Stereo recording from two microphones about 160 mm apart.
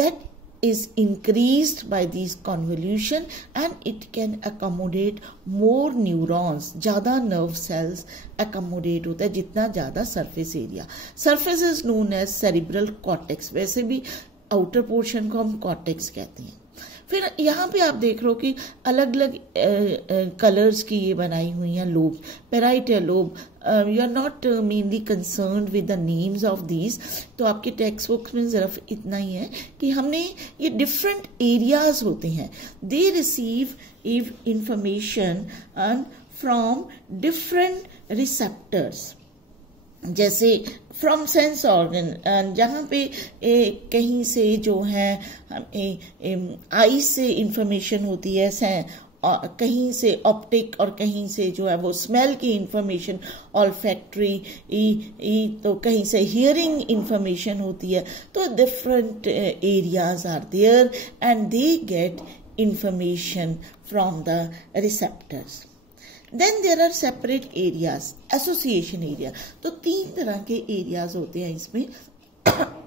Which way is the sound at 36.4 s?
65° right (ahead or behind).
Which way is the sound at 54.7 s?
50° right (ahead or behind).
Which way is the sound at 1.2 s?
60° right (ahead or behind).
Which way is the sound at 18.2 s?
65° right (ahead or behind).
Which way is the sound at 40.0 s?
60° right (ahead or behind).